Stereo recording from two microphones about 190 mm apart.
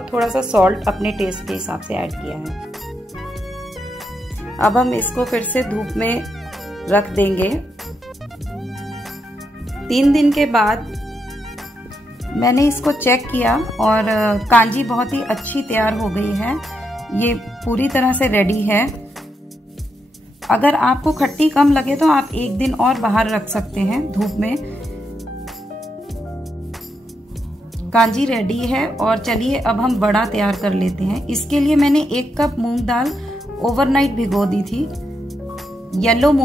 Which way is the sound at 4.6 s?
5° left (ahead or behind).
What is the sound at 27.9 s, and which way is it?
A woman's voice, 5° left (ahead or behind).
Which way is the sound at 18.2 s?
10° left (ahead or behind).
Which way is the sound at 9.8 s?
Centre (ahead or behind).